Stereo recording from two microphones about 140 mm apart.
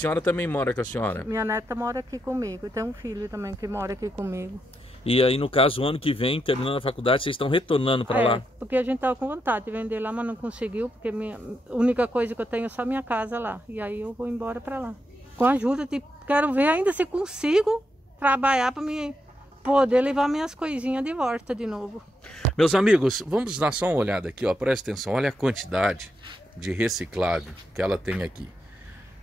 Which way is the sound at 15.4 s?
10° right (ahead or behind).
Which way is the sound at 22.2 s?
5° left (ahead or behind).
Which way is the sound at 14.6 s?
10° right (ahead or behind).